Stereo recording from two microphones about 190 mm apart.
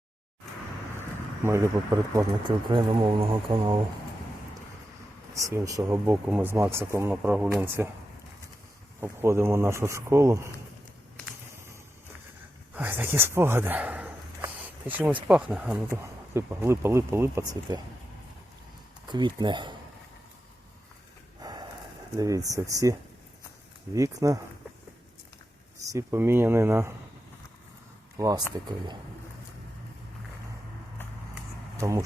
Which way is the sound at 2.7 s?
30° right (ahead or behind).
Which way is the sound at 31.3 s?
15° right (ahead or behind).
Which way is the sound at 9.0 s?
15° right (ahead or behind).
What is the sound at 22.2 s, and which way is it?
Speech, 20° right (ahead or behind).